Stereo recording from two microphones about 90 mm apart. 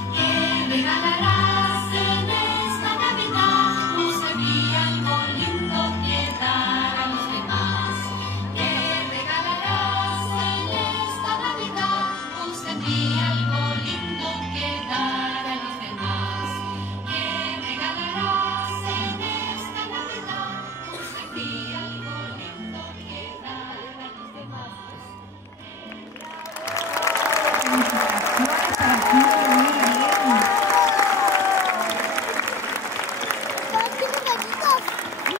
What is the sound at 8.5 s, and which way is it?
Music, 25° left (ahead or behind).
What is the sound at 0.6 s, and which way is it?
Music, 30° left (ahead or behind).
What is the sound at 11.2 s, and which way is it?
Music, 10° left (ahead or behind).